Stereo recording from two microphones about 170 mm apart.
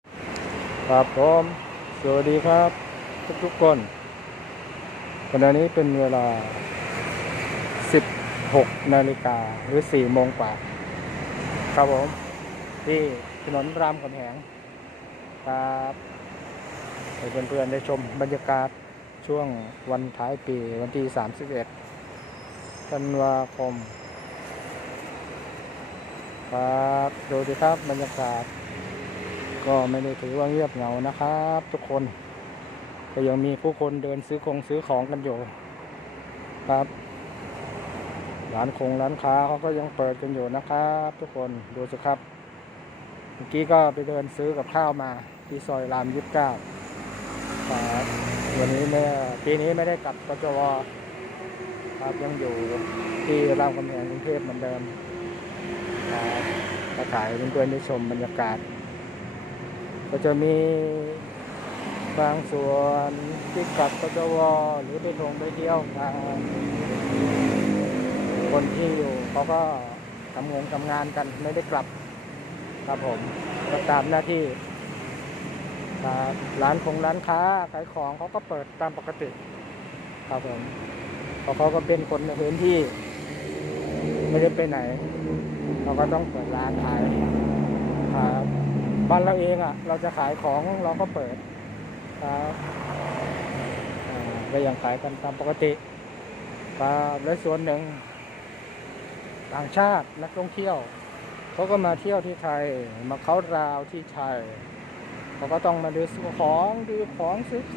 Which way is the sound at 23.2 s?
30° left (ahead or behind).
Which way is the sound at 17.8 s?
20° left (ahead or behind).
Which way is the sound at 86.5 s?
25° left (ahead or behind).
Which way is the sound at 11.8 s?
25° left (ahead or behind).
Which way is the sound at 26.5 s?
20° left (ahead or behind).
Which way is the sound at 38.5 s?
30° left (ahead or behind).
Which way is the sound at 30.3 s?
25° left (ahead or behind).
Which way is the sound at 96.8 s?
30° left (ahead or behind).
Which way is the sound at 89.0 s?
25° left (ahead or behind).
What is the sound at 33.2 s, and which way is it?
Speech, 35° left (ahead or behind).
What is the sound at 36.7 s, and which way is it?
Speech, 30° left (ahead or behind).